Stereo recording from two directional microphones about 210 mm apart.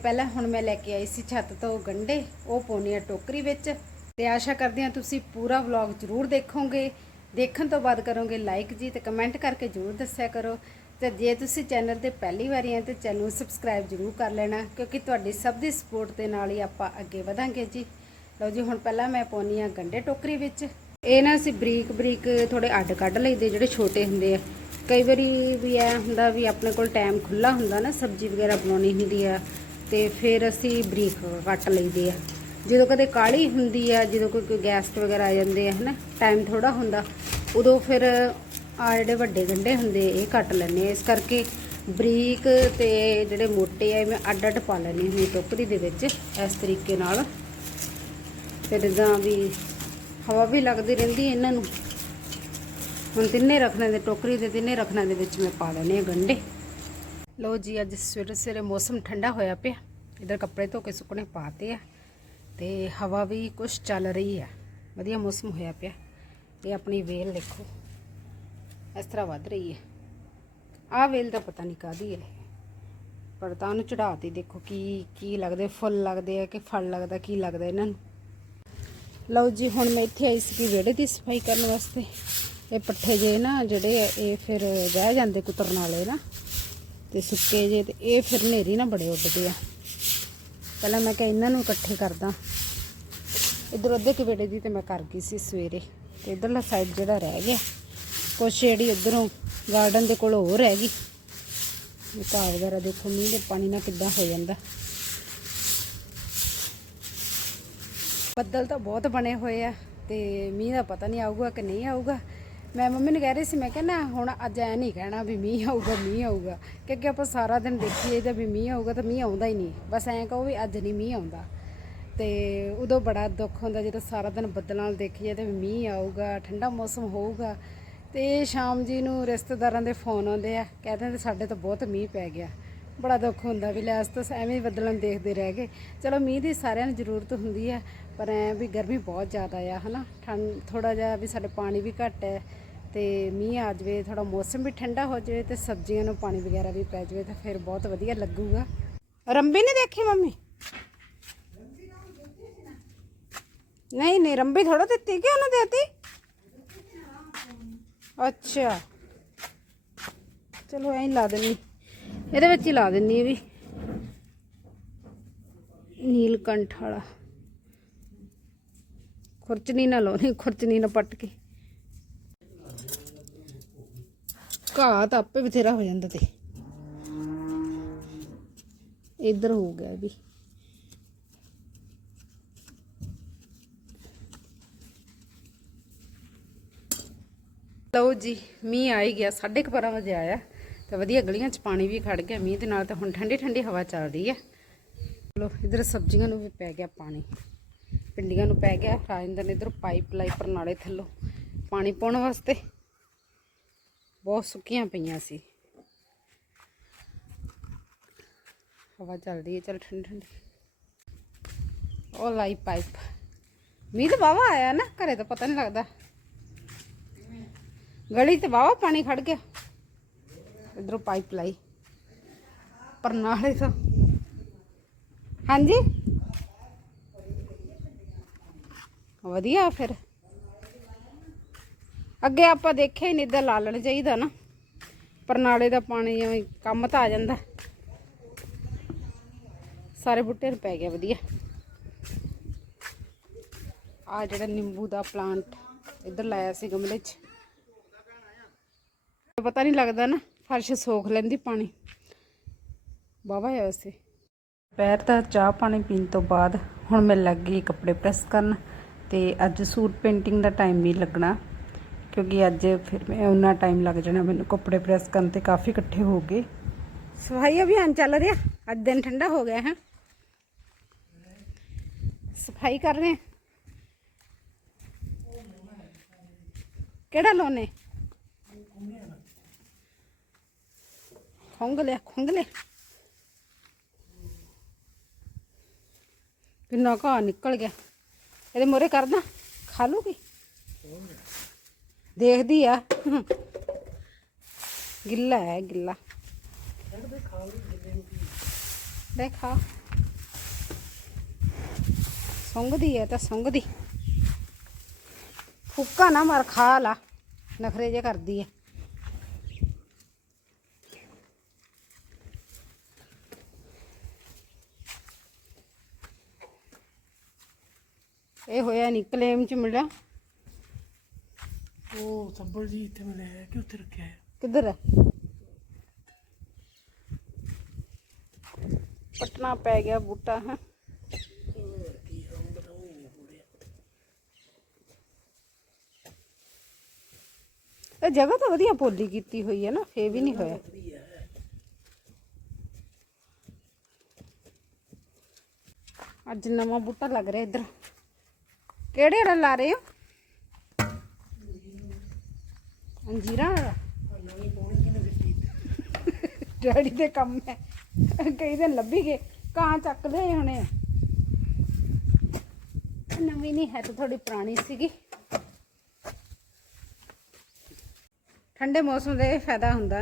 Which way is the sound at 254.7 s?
5° right (ahead or behind).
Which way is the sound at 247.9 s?
55° left (ahead or behind).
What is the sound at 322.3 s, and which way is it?
Speech, 15° left (ahead or behind).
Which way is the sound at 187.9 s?
Centre (ahead or behind).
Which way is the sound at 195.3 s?
10° left (ahead or behind).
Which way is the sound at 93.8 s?
30° right (ahead or behind).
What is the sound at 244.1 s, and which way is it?
Speech, centre (ahead or behind).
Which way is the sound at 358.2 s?
10° left (ahead or behind).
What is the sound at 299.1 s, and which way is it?
Speech, centre (ahead or behind).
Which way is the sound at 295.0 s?
Centre (ahead or behind).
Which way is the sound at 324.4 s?
15° right (ahead or behind).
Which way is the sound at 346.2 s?
15° left (ahead or behind).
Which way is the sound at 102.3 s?
15° right (ahead or behind).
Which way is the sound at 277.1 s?
5° right (ahead or behind).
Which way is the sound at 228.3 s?
20° left (ahead or behind).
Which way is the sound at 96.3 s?
5° right (ahead or behind).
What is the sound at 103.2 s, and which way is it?
Speech, 30° right (ahead or behind).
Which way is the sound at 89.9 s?
30° right (ahead or behind).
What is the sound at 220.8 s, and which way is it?
A woman's voice, centre (ahead or behind).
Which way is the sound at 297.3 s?
30° left (ahead or behind).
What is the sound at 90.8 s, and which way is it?
Speech, 15° right (ahead or behind).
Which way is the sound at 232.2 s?
5° left (ahead or behind).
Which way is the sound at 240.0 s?
5° left (ahead or behind).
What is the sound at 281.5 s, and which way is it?
Speech, 5° left (ahead or behind).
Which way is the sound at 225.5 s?
5° right (ahead or behind).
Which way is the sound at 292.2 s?
5° right (ahead or behind).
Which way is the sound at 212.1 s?
Centre (ahead or behind).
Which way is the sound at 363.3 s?
10° left (ahead or behind).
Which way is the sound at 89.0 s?
30° right (ahead or behind).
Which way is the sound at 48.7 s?
Centre (ahead or behind).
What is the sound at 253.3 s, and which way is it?
Speech, centre (ahead or behind).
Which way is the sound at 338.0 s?
5° right (ahead or behind).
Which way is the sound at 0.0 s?
Centre (ahead or behind).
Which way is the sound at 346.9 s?
20° left (ahead or behind).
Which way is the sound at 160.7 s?
Centre (ahead or behind).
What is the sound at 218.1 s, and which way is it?
A woman's voice, 5° left (ahead or behind).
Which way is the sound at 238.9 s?
25° left (ahead or behind).